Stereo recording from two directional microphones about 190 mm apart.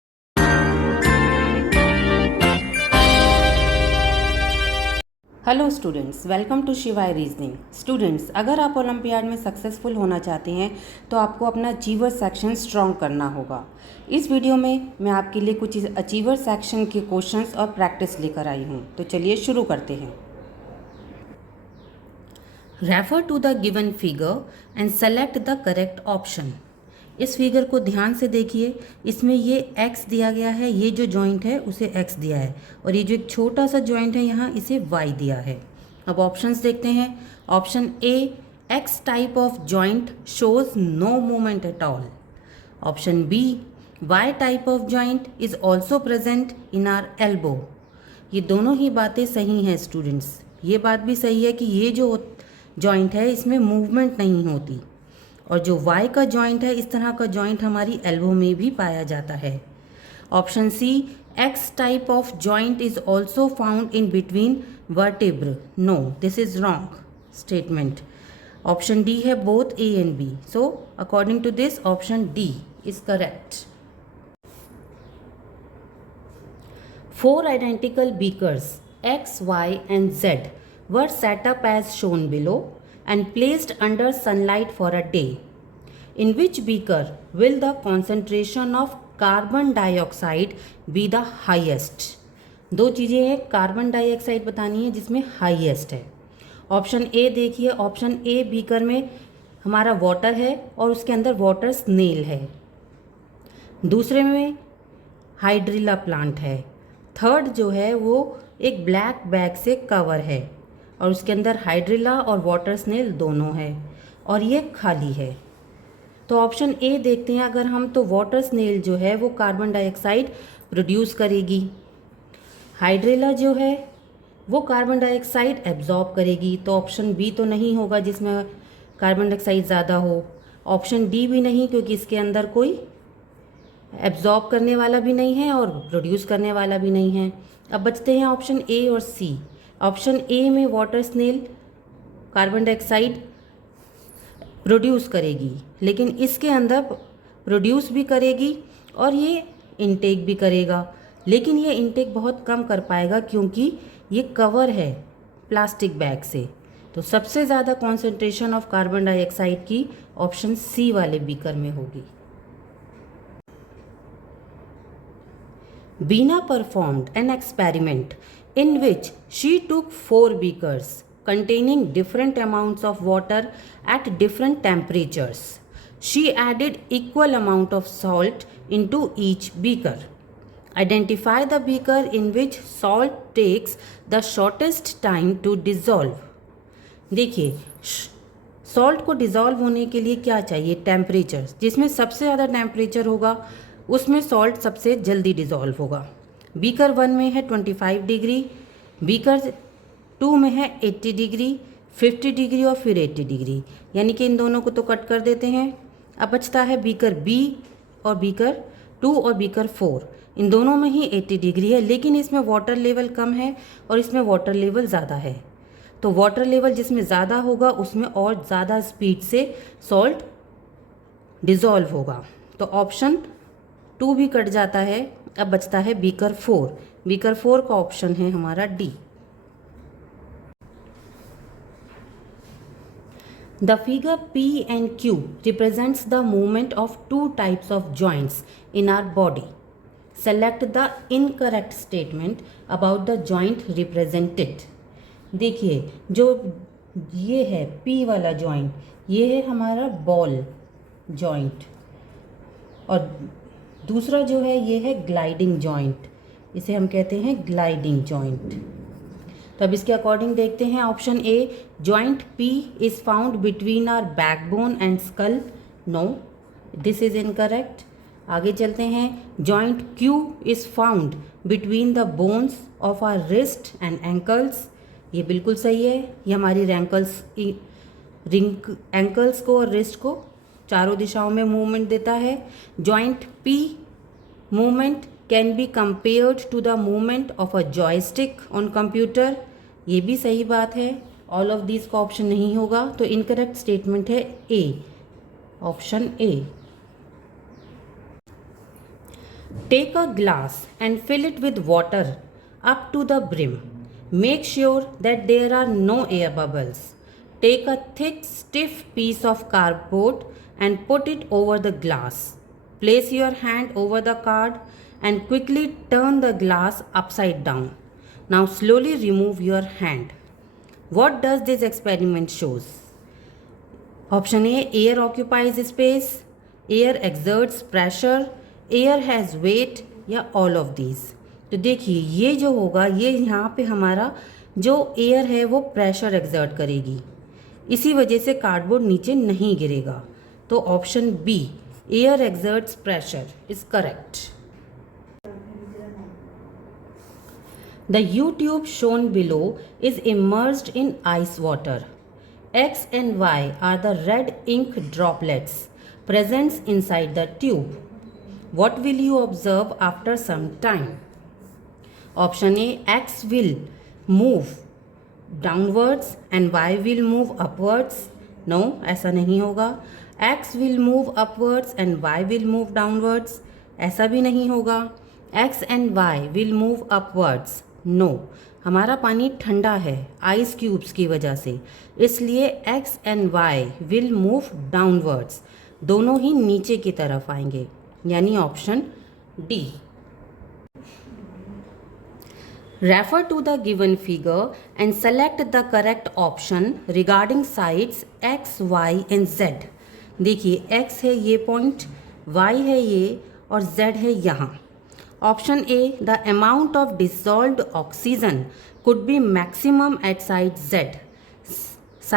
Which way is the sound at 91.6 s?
45° right (ahead or behind).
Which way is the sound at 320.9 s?
45° right (ahead or behind).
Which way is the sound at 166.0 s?
45° right (ahead or behind).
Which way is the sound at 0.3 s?
Centre (ahead or behind).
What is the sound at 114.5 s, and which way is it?
A woman's voice, 40° right (ahead or behind).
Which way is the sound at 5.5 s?
15° right (ahead or behind).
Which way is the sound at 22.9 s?
50° right (ahead or behind).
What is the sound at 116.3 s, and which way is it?
Speech, 35° right (ahead or behind).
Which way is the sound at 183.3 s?
45° right (ahead or behind).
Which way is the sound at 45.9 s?
50° right (ahead or behind).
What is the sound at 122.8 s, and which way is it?
Speech, 40° right (ahead or behind).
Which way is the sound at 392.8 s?
50° right (ahead or behind).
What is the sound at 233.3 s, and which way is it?
A woman's voice, 35° right (ahead or behind).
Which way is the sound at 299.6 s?
40° right (ahead or behind).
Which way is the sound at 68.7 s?
50° right (ahead or behind).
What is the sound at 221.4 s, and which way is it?
A woman's voice, 50° right (ahead or behind).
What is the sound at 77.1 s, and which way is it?
A woman's voice, 35° right (ahead or behind).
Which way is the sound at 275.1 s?
40° right (ahead or behind).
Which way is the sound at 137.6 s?
35° right (ahead or behind).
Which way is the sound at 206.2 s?
45° right (ahead or behind).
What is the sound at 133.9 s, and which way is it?
Speech, 40° right (ahead or behind).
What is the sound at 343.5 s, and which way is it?
Speech, 35° right (ahead or behind).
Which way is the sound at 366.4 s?
45° right (ahead or behind).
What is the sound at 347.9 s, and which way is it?
Speech, 30° right (ahead or behind).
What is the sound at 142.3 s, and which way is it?
A woman's voice, 40° right (ahead or behind).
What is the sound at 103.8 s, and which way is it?
Speech, 35° right (ahead or behind).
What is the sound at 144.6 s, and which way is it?
A woman's voice, 40° right (ahead or behind).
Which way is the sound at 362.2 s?
40° right (ahead or behind).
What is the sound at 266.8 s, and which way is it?
A woman's voice, 40° right (ahead or behind).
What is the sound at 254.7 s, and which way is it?
A woman's voice, 25° right (ahead or behind).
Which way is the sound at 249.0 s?
30° right (ahead or behind).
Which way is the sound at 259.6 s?
30° right (ahead or behind).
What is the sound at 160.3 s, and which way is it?
A woman's voice, 40° right (ahead or behind).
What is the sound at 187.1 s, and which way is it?
A woman's voice, 45° right (ahead or behind).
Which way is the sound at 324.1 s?
40° right (ahead or behind).